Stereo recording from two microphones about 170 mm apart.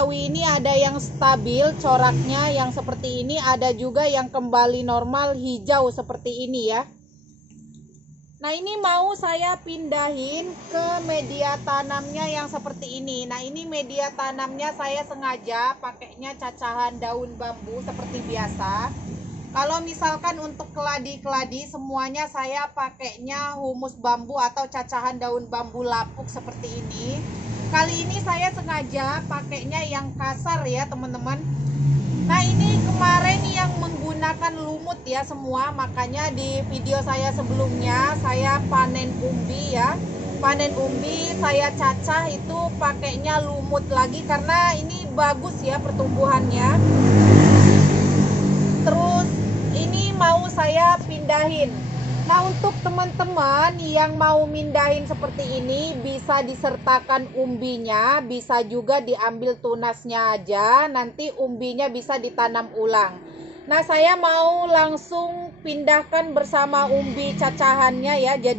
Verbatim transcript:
Ini ada yang stabil coraknya yang seperti ini, ada juga yang kembali normal hijau seperti ini ya. Nah ini mau saya pindahin ke media tanamnya yang seperti ini. Nah ini media tanamnya saya sengaja pakainya cacahan daun bambu seperti biasa. Kalau misalkan untuk keladi-keladi semuanya saya pakainya humus bambu atau cacahan daun bambu lapuk seperti ini. Kali ini saya sengaja pakainya yang kasar ya teman-teman. Nah ini kemarin yang menggunakan lumut ya semua, makanya di video saya sebelumnya saya panen umbi ya. Panen umbi saya cacah itu pakainya lumut lagi karena ini bagus ya pertumbuhannya. Terus ini mau saya pindahin. Nah untuk teman-teman yang mau mindahin seperti ini bisa disertakan umbinya, bisa juga diambil tunasnya aja, nanti umbinya bisa ditanam ulang. Nah saya mau langsung pindahkan bersama umbi cacahannya ya. Jadi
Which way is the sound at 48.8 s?
5° right (ahead or behind).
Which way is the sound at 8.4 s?
30° right (ahead or behind).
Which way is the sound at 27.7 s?
5° right (ahead or behind).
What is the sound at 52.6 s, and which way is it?
Speech, 20° right (ahead or behind).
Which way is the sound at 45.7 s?
5° right (ahead or behind).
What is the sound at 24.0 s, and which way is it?
A woman's voice, 5° right (ahead or behind).